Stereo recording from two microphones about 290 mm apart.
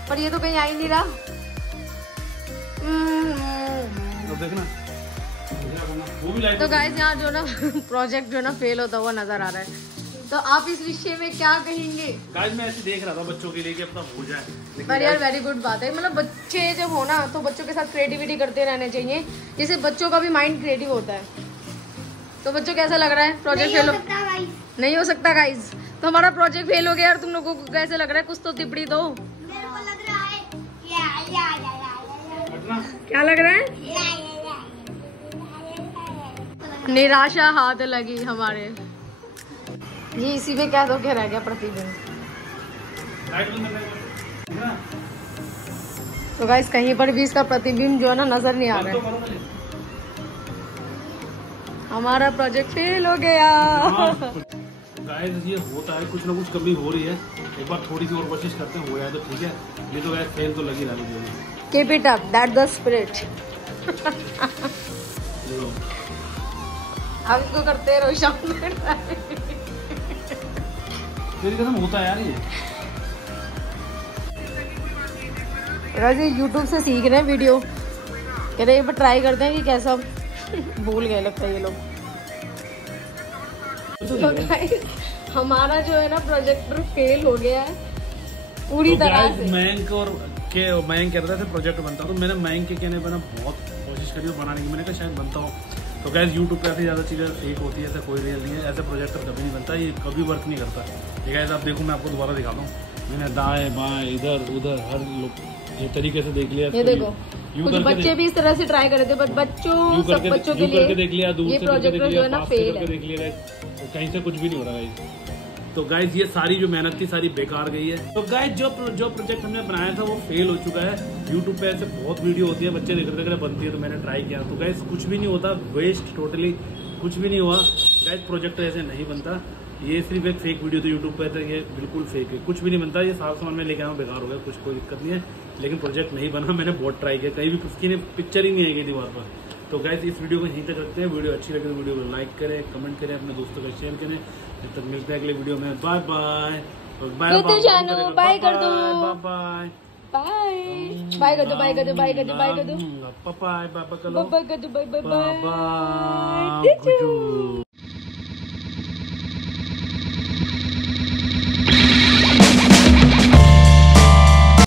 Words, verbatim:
पर ये तो कहीं आ ही नहीं रहा। तो देखना तो गाइस यहाँ जो ना प्रोजेक्ट जो ना फेल होता हुआ नजर आ रहा है, तो आप इस विषय में क्या कहेंगे? गाइस मैं ऐसे देख रहा था बच्चों के लिए कि अपना हो जाए, पर यार वेरी गुड बात है, मतलब बच्चे जब हो ना तो बच्चों के साथ क्रिएटिविटी करते रहने चाहिए, जिससे बच्चों का भी माइंड क्रिएटिव होता है। तो बच्चों कैसा लग रहा है प्रोजेक्ट फेल? नहीं हो सकता गाइस, तो हमारा प्रोजेक्ट फेल हो गया और तुम लोगों को कैसे लग रहा है? कुछ तो टिप्पणी दो। क्या लग रहा है? निराशा हाथ लगी हमारे। ये इसी में क्या तो क्या रह गया प्रतिबिंब। तो गाइस कहीं पर भी इसका प्रतिबिंब जो है ना नजर नहीं आ रहा है। हमारा प्रोजेक्ट फेल हो गया। गाइस ये होता है, कुछ ना कुछ कमी हो रही है, एक बार थोड़ी सी और कोशिश करते हैं, हो जाए तो ठीक है। ये तो गाइस फेल तो लगी रही है। Keep it up, that the spirit. अब इसको करते रहो शाम में। मेरी कसम होता है यार ये। राजी यूट्यूब से सीख रहे हैं वीडियो, कह रहे हैं ट्राई करते हैं कि कैसा। भूल गए लगता है ये लोग। तो गाइस हमारा जो है ना प्रोजेक्टर फेल हो गया है पूरी तो तरह से। मयंक और के मयंक कह रहा था प्रोजेक्ट बनता, तो मैंने मयंक के कहने पर ना बहुत कोशिश करी बनाने की, मैंने कहा शायद बनता हो। तो गाइस यूट्यूब पे ऐसी ज़्यादा चीज़ें फेक होती है, ऐसा कोई रियल नहीं है। ऐसे प्रोजेक्टर कभी नहीं बनता, ये कभी वर्क नहीं करता। ये गाइस आप देखो, मैं आपको दोबारा दिखाता हूँ। मैंने दाएं बाएं इधर उधर हर लोग ये तरीके से देख लिया। ये देखो कुछ बच्चे भी इस तरह से ट्राई कर रहे थे, बट बच्चों सब बच्चों के लिए देख लिया, दूर से प्रोजेक्टर जो है ना फेल है, देख लिया। कहीं से कुछ भी नहीं हो रहा गाइस। तो गाइस ये सारी जो मेहनत थी सारी बेकार गई है। तो गाइस जो जो प्रोजेक्ट हमने बनाया था वो फेल हो चुका है। यूट्यूब पे ऐसे बहुत वीडियो होती है, बच्चे देख रहे थे बनती है, तो मैंने ट्राई किया। तो गाइस कुछ भी नहीं होता, वेस्ट, टोटली कुछ भी नहीं हुआ। गाइस प्रोजेक्ट ऐसे नहीं बनता, ये सिर्फ एक फेक वीडियो थी यूट्यूब पे, तो ये बिल्कुल फेक है, कुछ भी नहीं बनता। ये साफ सामान में लेके आया बेकार हो गया, कुछ कोई दिक्कत नहीं है, लेकिन प्रोजेक्ट नहीं बना। मैंने बहुत ट्राई किया, कहीं भी उसकी पिक्चर ही नहीं आएगी दीवार पर। तो गाइस इस वीडियो को यहीं तक रखते हैं। वीडियो अच्छी लगे तो वीडियो को लाइक करें, कमेंट करें, अपने दोस्तों को शेयर करें। जब तक मिलते हैं अगले वीडियो में, bye bye. Bye bye bye कर दो, बाय बाय बाय कर दो, बाय कर दो, बाय कर दो, बाय कर दो, बाय बाय कर दो, बाय कर दो, बाय बाय बाय।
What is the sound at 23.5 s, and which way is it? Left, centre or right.
Speech, centre.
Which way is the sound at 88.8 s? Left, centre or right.
Centre.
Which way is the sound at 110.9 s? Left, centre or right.
Centre.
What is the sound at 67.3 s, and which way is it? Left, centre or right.
Speech, centre.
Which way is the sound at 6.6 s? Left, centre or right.
Centre.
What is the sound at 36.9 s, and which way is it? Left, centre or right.
Speech, centre.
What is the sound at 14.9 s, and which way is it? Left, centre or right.
Speech, centre.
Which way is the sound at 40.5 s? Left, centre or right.
Centre.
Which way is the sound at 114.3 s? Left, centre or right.
Centre.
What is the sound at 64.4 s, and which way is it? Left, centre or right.
Speech, centre.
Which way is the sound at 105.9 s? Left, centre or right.
Centre.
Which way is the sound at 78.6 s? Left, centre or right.
Centre.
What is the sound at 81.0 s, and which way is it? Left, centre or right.
A woman's voice, centre.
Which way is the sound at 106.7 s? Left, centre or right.
Centre.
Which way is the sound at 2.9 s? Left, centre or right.
Centre.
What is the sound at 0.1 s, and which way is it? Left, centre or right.
Speech, centre.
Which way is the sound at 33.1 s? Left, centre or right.
Centre.